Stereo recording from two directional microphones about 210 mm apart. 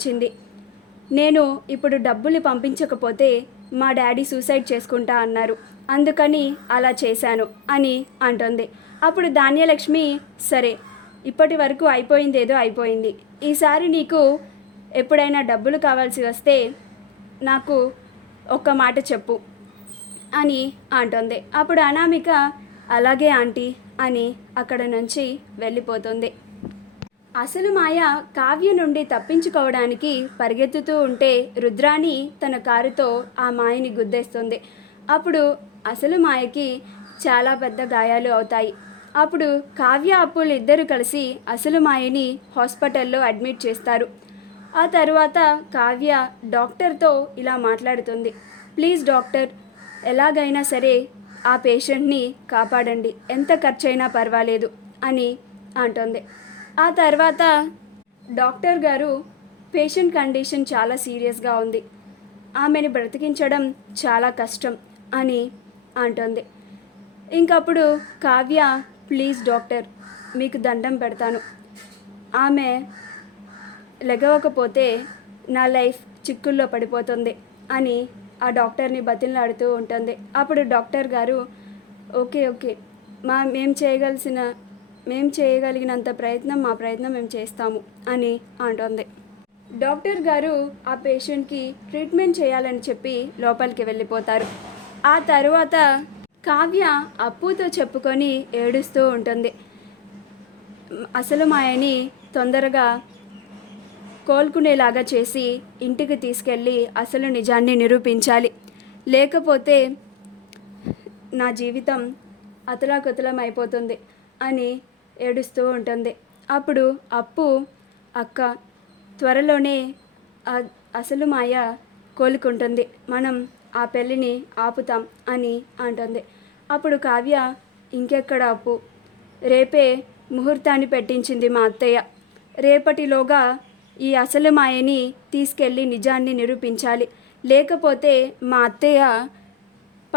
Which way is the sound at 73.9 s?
50° left (ahead or behind).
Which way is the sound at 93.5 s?
50° left (ahead or behind).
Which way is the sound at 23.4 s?
55° left (ahead or behind).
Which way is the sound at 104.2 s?
50° left (ahead or behind).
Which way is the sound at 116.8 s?
50° left (ahead or behind).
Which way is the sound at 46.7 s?
50° left (ahead or behind).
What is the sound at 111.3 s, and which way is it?
A woman's voice, 55° left (ahead or behind).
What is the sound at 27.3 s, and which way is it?
A woman's voice, 45° left (ahead or behind).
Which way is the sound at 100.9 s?
50° left (ahead or behind).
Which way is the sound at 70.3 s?
50° left (ahead or behind).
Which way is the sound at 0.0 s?
50° left (ahead or behind).